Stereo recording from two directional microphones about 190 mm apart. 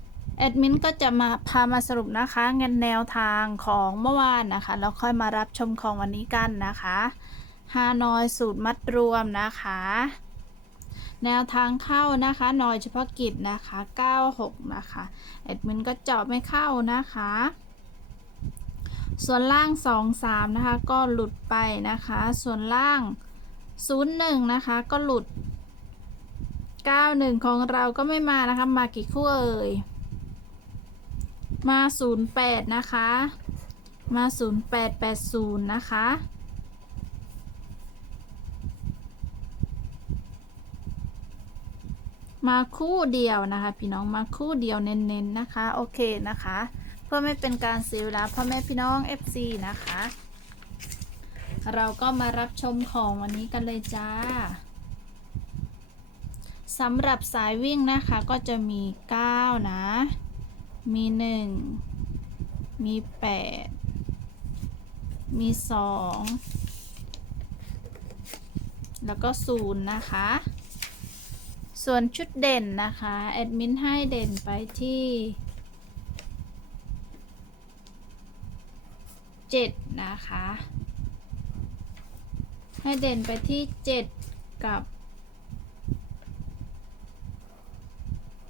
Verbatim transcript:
แอดมินก็จะมาพามาสรุปนะคะเงินแนวทางของเมื่อวานนะคะแล้วค่อยมารับชมของวันนี้กันนะคะฮานอยสูตรมัดรวมนะคะแนวทางเข้านะคะหน่วยเฉพาะกิจนะคะเก้าหกนะคะแอดมินก็เจาะไม่เข้านะคะส่วนล่างสองสามนะคะก็หลุดไปนะคะส่วนล่างศูนย์หนึ่งนะคะก็หลุดเก้าหนึ่งของเราก็ไม่มานะคะมากี่คู่เอ่ยมาศูนย์แปดนะคะมาศูนย์แปด แปดศูนย์นะคะมาคู่เดียวนะคะพี่น้องมาคู่เดียวเน้นๆนะคะโอเคนะคะเพื่อไม่เป็นการเสียเวลาพ่อแม่พี่น้อง เอฟ ซี นะคะเราก็มารับชมของวันนี้กันเลยจ้าสำหรับสายวิ่งนะคะก็จะมีเก้านะมีหนึ่งมีแปดมีสองแล้วก็ศูนย์นะคะส่วนชุดเด่นนะคะแอดมินให้เด่นไปที่เจ็ดนะคะให้เด่นไปที่เจ็ดกับ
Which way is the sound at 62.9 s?
30° left (ahead or behind).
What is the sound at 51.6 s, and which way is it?
A woman's voice, 30° left (ahead or behind).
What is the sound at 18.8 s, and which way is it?
Speech, 25° left (ahead or behind).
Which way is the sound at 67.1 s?
35° left (ahead or behind).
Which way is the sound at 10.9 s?
20° left (ahead or behind).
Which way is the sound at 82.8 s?
30° left (ahead or behind).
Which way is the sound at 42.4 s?
20° left (ahead or behind).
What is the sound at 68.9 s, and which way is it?
A woman's voice, 30° left (ahead or behind).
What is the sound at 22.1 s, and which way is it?
A woman's voice, 20° left (ahead or behind).